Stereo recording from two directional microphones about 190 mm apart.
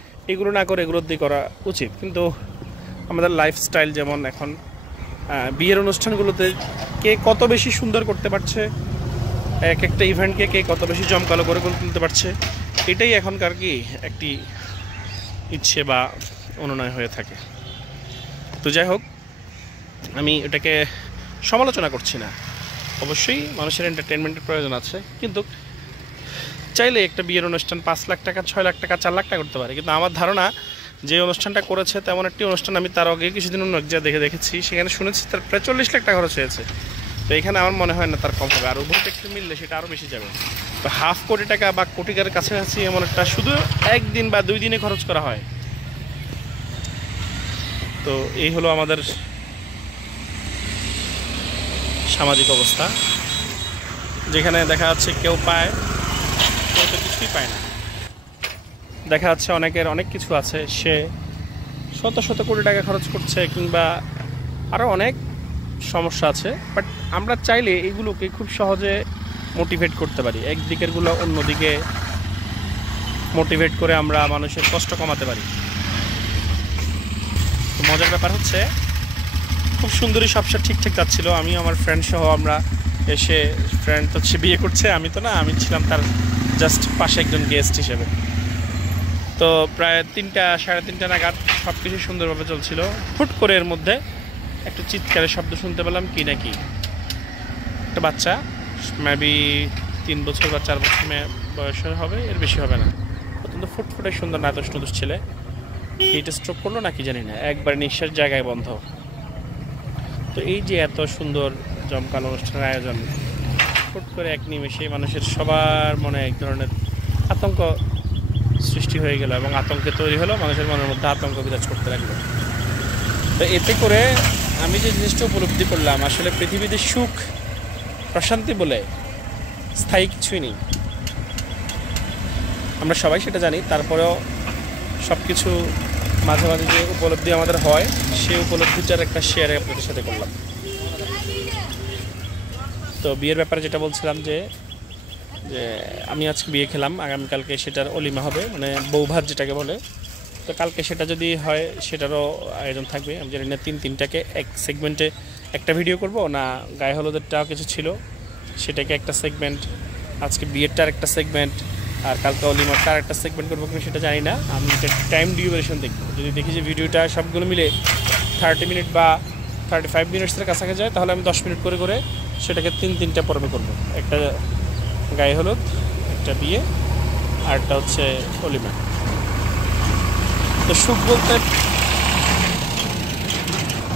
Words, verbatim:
এগুলো না করে এগুলোর দিকে করা উচিত। কিন্তু আমাদের লাইফস্টাইল যেমন এখন বিয়ের অনুষ্ঠানগুলোতে কে কত বেশি সুন্দর করতে পারছে, এক একটা ইভেন্টকে কে কত বেশি জমকালো করে তুলতে পারছে, এটাই এখনকার কি একটি ইচ্ছে বা অনুনয় হয়ে থাকে। তো যাই হোক, আমি এটাকে সমালোচনা করছি না, অবশ্যই মানুষের এন্টারটেনমেন্টের প্রয়োজন আছে, কিন্তু চাইলে একটা বিয়ের অনুষ্ঠান পাঁচ লাখ টাকা, ছয় লাখ টাকা, চার লাখ টাকা করতে পারে। কিন্তু আমার ধারণা যে অনুষ্ঠানটা করেছে তেমন একটি অনুষ্ঠান আমি তার আগে কিছুদিন অন্য এক জায়গায় দেখে দেখেছি, সেখানে শুনেছি তার প্রায় চল্লিশ লাখ টাকা খরচ হয়েছে। তো এখানে আমার মনে হয় না তার কম হবে, আর উভয় একটু মিললে সেটা আরও বেশি যাবে। তো হাফ কোটি টাকা বা কোটিকার কাছাকাছি এমন একটা শুধু একদিন বা দুই দিনে খরচ করা হয়। তো এই হলো আমাদের সামাজিক অবস্থা, যেখানে দেখা যাচ্ছে কেউ পায়, কেউ তো কিছুই পায় না। দেখা যাচ্ছে অনেকের অনেক কিছু আছে, সে শত শত কোটি টাকা খরচ করছে, কিংবা আরও অনেক সমস্যা আছে। বাট আমরা চাইলে এগুলোকে খুব সহজে মোটিভেট করতে পারি, একদিকেরগুলো অন্যদিকে মোটিভেট করে আমরা মানুষের কষ্ট কমাতে পারি। তো মজার ব্যাপার হচ্ছে, খুব সুন্দরী সবসা ঠিকঠাক যাচ্ছিল। আমি আমার ফ্রেন্ড সহ আমরা এসে, ফ্রেন্ড তো সে বিয়ে করছে, আমি তো না, আমি ছিলাম তার জাস্ট পাশে একজন গেস্ট হিসেবে। তো প্রায় তিনটা সাড়ে তিনটা নাগাদ সব কিছু সুন্দরভাবে চলছিল, হুট করে এর মধ্যে একটু চিৎকারের শব্দ শুনতে পেলাম। কি না কি একটা বাচ্চা, মেবি তিন বছর বা চার বছর বয়সের হবে, এর বেশি হবে না, অত্যন্ত ফুটফুটে সুন্দর নাদুস নদুস ছেলে, হিট স্ট্রোক করলো নাকি জানি না, একবার নিঃশ্বাস জায়গায় বন্ধ। তো এই যে এত সুন্দর জমকালো অনুষ্ঠানের আয়োজন, হুট করে এক নিমেষে মানুষের সবার মনে এক ধরনের আতঙ্ক সৃষ্টি হয়ে গেল, এবং আতঙ্কে তৈরি হলো, মানুষের মনের মধ্যে আতঙ্ক বিরাজ করতে লাগলো। তো এতে করে আমি যে জিনিসটা উপলব্ধি করলাম, আসলে পৃথিবীতে সুখ প্রশান্তি বলে স্থায়ী কিছুই নেই, আমরা সবাই সেটা জানি। তারপরেও সব কিছু মাঝে মাঝে যে উপলব্ধি আমাদের হয়, সেই উপলব্ধিটার একটা শেয়ারে আপনাদের সাথে করলাম। তো বিয়ের ব্যাপারে যেটা বলছিলাম, যে যে আমি আজকে বিয়ে খেলাম, আগামীকালকে সেটার অলিমা হবে, মানে বৌভাত যেটাকে বলে। তো কালকে সেটা যদি হয় সেটারও আয়োজন থাকবে। আমি জানি না তিন তিনটাকে এক সেগমেন্টে একটা ভিডিও করব না, গায়ে হলুদেরটাও কিছু ছিল সেটাকে একটা সেগমেন্ট, আজকে বিয়েরটার একটা সেগমেন্ট, আর কালকে অলিমারটার একটা সেগমেন্ট করবো কিনা সেটা জানি না। আমি এটা টাইম ডিউরেশন দেখবো, যদি দেখি যে ভিডিওটা সবগুলো মিলে থার্টি মিনিট বা থার্টি ফাইভ মিনিটসের কাছাকাছি যায়, তাহলে আমি দশ মিনিট করে করে সেটাকে তিন তিনটা পর্বে করবো, একটা গায়ে হলুদ, একটা বিয়ে, আর একটা হচ্ছে অলিমা। তো সুখ বলতে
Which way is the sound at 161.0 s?
Centre (ahead or behind).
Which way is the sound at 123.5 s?
Centre (ahead or behind).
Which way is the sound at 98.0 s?
Centre (ahead or behind).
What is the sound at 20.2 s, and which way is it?
Speech, 5° left (ahead or behind).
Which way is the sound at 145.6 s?
5° right (ahead or behind).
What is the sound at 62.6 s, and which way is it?
Speech, 15° right (ahead or behind).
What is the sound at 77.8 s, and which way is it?
Speech, 50° left (ahead or behind).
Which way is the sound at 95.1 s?
5° left (ahead or behind).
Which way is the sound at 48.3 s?
Centre (ahead or behind).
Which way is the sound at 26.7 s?
Centre (ahead or behind).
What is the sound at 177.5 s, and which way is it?
Speech, 5° right (ahead or behind).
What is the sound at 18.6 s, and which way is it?
Speech, centre (ahead or behind).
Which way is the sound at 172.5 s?
5° right (ahead or behind).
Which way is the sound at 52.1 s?
5° right (ahead or behind).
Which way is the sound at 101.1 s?
Centre (ahead or behind).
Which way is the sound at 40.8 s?
Centre (ahead or behind).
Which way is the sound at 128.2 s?
Centre (ahead or behind).